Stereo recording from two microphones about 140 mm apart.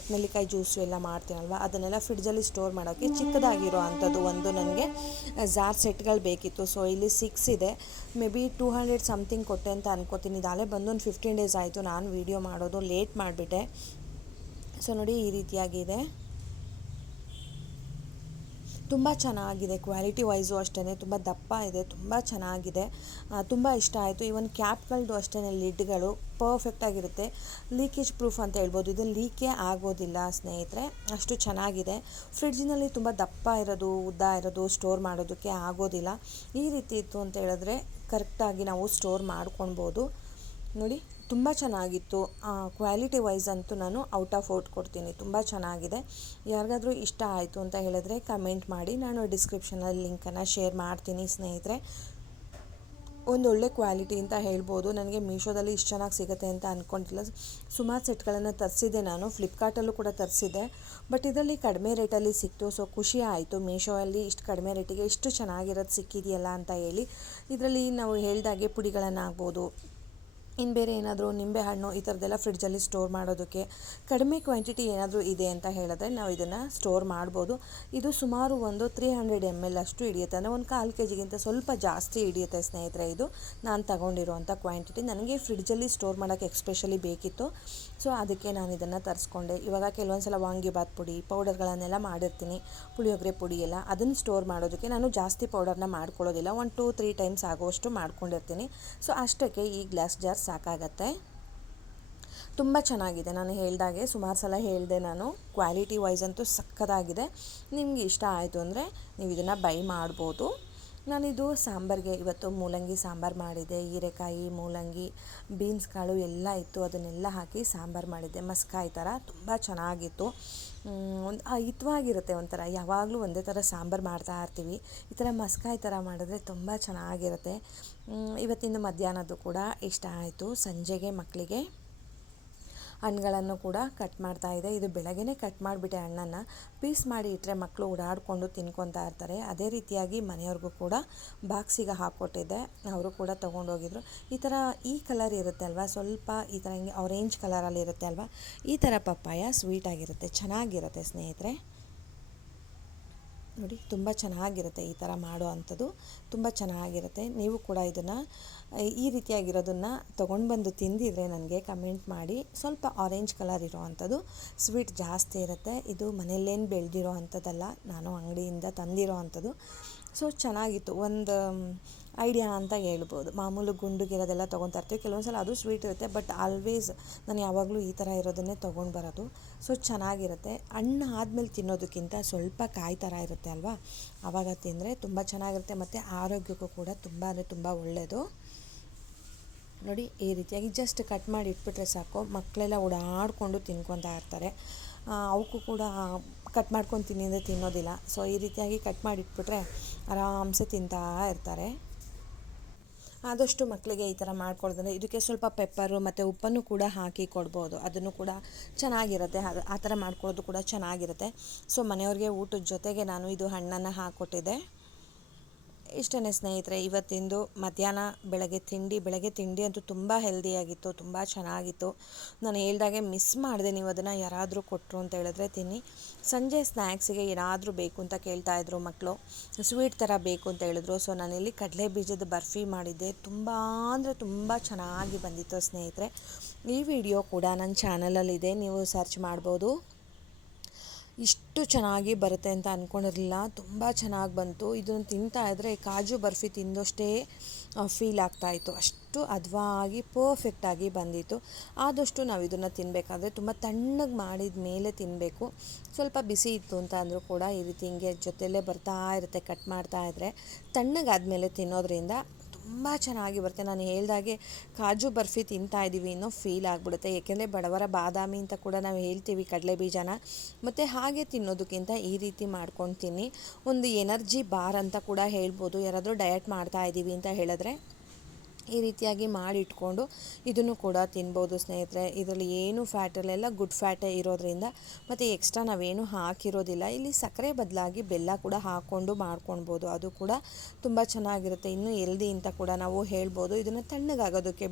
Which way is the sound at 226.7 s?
35° left (ahead or behind).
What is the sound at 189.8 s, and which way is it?
Speech, 25° left (ahead or behind).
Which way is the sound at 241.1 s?
30° left (ahead or behind).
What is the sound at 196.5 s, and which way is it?
Speech, 25° left (ahead or behind).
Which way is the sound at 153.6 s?
25° left (ahead or behind).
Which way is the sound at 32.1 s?
15° left (ahead or behind).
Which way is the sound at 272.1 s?
30° left (ahead or behind).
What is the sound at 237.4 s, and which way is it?
Speech, 45° left (ahead or behind).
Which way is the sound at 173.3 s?
15° left (ahead or behind).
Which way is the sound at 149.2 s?
40° left (ahead or behind).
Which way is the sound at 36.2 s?
15° left (ahead or behind).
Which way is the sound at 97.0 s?
35° left (ahead or behind).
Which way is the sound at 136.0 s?
15° left (ahead or behind).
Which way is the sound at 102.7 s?
20° left (ahead or behind).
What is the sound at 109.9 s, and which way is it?
Speech, 15° left (ahead or behind).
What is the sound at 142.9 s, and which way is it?
Speech, centre (ahead or behind).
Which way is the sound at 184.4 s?
30° left (ahead or behind).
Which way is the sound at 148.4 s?
45° left (ahead or behind).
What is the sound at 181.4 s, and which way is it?
Speech, 25° left (ahead or behind).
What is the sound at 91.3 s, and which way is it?
A woman's voice, 20° left (ahead or behind).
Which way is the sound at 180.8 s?
15° left (ahead or behind).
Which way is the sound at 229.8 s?
5° right (ahead or behind).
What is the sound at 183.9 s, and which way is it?
A woman's voice, 10° left (ahead or behind).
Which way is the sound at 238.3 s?
30° left (ahead or behind).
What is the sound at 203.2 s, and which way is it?
A woman's voice, 20° left (ahead or behind).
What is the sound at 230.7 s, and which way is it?
A woman's voice, 20° left (ahead or behind).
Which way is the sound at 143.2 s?
15° left (ahead or behind).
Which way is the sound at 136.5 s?
15° left (ahead or behind).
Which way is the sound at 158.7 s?
25° left (ahead or behind).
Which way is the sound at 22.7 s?
25° left (ahead or behind).